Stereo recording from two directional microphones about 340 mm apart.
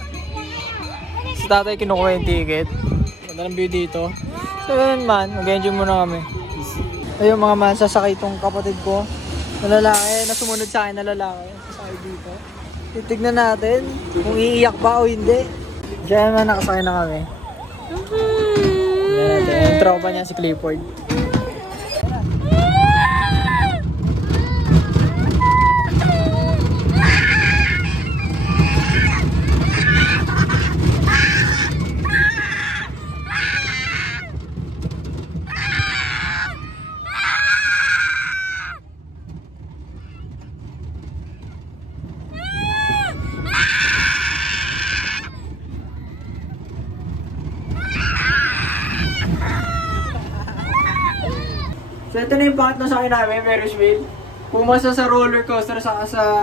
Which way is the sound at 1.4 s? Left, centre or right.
Centre.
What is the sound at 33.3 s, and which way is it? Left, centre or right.
Screaming, centre.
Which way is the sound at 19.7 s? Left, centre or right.
Centre.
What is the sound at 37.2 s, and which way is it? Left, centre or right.
Screaming, centre.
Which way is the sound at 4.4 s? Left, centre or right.
Centre.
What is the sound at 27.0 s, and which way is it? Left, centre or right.
Chicken, centre.